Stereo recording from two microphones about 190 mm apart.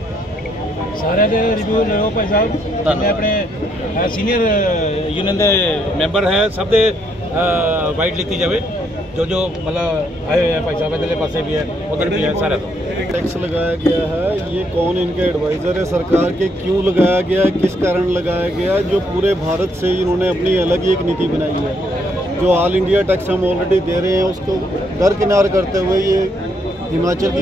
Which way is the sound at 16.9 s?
10° right (ahead or behind).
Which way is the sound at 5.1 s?
20° left (ahead or behind).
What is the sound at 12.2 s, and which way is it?
Speech, 5° right (ahead or behind).